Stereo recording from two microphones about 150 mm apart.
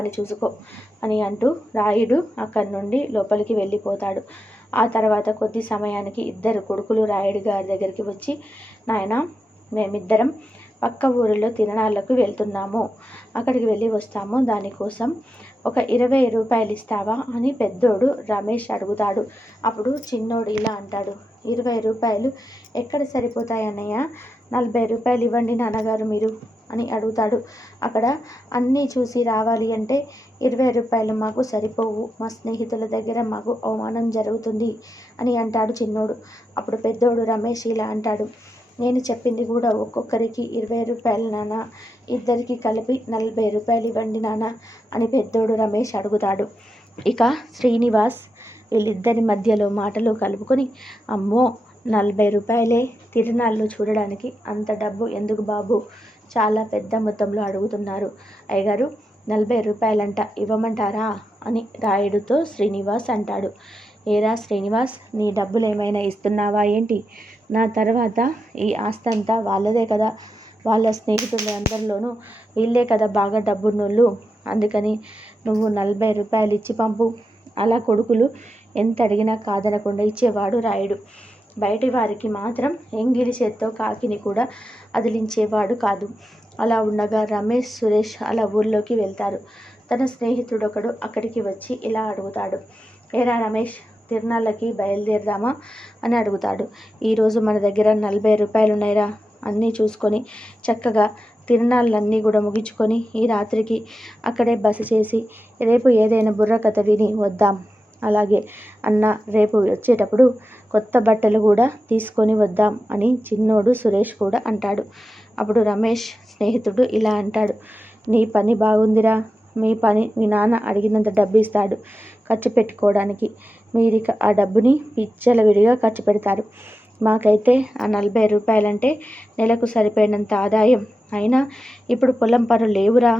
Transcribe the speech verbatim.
అని చూసుకో అని అంటూ రాయుడు అక్కడి నుండి లోపలికి వెళ్ళిపోతాడు. ఆ తర్వాత కొద్ది సమయానికి ఇద్దరు కొడుకులు రాయుడు గారి దగ్గరికి వచ్చి, నాయన మేమిద్దరం పక్క ఊరిలో తిరణాలకు వెళ్తున్నాము, అక్కడికి వెళ్ళి వస్తాము, దానికోసం ఒక ఇరవై రూపాయలు ఇస్తావా అని పెద్దోడు రమేష్ అడుగుతాడు. అప్పుడు చిన్నోడు ఇలా అంటాడు, ఇరవై రూపాయలు ఎక్కడ సరిపోతాయి అన్నయ్య, నలభై రూపాయలు ఇవ్వండి నాన్నగారు మీరు అని అడుగుతాడు. అక్కడ అన్నీ చూసి రావాలి అంటే ఇరవై రూపాయలు మాకు సరిపోవు, మా స్నేహితుల దగ్గర మాకు అవమానం జరుగుతుంది అని అంటాడు చిన్నోడు. అప్పుడు పెద్దోడు రమేష్ ఇలా అంటాడు, నేను చెప్పింది కూడా ఒక్కొక్కరికి ఇరవై రూపాయలు నాన్న, ఇద్దరికి కలిపి నలభై రూపాయలు ఇవ్వండి నాన్న అని పెద్దోడు రమేష్ అడుగుతాడు. ఇక శ్రీనివాస్ వీళ్ళిద్దరి మధ్యలో మాటలు కలుపుకొని, అమ్మో నలభై రూపాయలే తిరునాళ్ళు చూడడానికి, అంత డబ్బు ఎందుకు బాబు, చాలా పెద్ద మొత్తంలో అడుగుతున్నారు, అయ్యగారు నలభై రూపాయలంట ఇవ్వమంటారా అని రాయుడుతో శ్రీనివాస్ అంటాడు. ఏరా శ్రీనివాస్, నీ డబ్బులు ఏమైనా ఇస్తున్నావా ఏంటి, నా తర్వాత ఈ ఆస్తంతా వాళ్ళదే కదా, వాళ్ళ స్నేహితుల అందరిలోనూ వీళ్ళే కదా బాగా డబ్బున్నోళ్ళు, అందుకని నువ్వు నలభై రూపాయలు ఇచ్చి పంపు. అలా కొడుకులు ఎంత అడిగినా కాదనకుండా ఇచ్చేవాడు రాయుడు. బయటి వారికి మాత్రం ఎంగిలి చేత్తో కాకిని కూడా అదిలించేవాడు కాదు. అలా ఉండగా రమేష్ సురేష్ అలా ఊర్లోకి వెళ్తారు. తన స్నేహితుడు ఒకడు అక్కడికి వచ్చి ఇలా అడుగుతాడు, ఏరా రమేష్ తిరునాళ్ళకి బయలుదేరదామా అని అడుగుతాడు. ఈరోజు మన దగ్గర నలభై రూపాయలు ఉన్నాయిరా, అన్నీ చూసుకొని చక్కగా తిరునాళ్ళన్నీ కూడా ముగించుకొని ఈ రాత్రికి అక్కడే బస చేసి రేపు ఏదైనా బుర్ర కథ విని వద్దాం. అలాగే అన్న రేపు వచ్చేటప్పుడు కొత్త బట్టలు కూడా తీసుకొని వద్దాం అని చిన్నోడు సురేష్ కూడా అంటాడు. అప్పుడు రమేష్ స్నేహితుడు ఇలా అంటాడు, నీ పని బాగుందిరా, మీ పని మీ నాన్న అడిగినంత డబ్బు ఇస్తాడు ఖర్చు పెట్టుకోవడానికి, మీరు ఇక ఆ డబ్బుని పిచ్చలవిడిగా ఖర్చు పెడతారు. మాకైతే ఆ నలభై రూపాయలంటే నెలకు సరిపోయినంత ఆదాయం, అయినా ఇప్పుడు పొలం పనులు లేవురా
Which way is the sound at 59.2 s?
5° left (ahead or behind).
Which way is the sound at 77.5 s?
35° right (ahead or behind).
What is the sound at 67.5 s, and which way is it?
A woman's voice, 65° right (ahead or behind).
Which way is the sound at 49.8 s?
10° left (ahead or behind).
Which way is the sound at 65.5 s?
25° right (ahead or behind).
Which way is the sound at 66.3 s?
60° right (ahead or behind).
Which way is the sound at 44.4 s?
20° left (ahead or behind).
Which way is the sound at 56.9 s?
5° left (ahead or behind).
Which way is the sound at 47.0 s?
Centre (ahead or behind).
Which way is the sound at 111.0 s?
15° right (ahead or behind).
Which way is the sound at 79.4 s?
25° right (ahead or behind).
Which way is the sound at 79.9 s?
10° right (ahead or behind).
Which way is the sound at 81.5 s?
10° left (ahead or behind).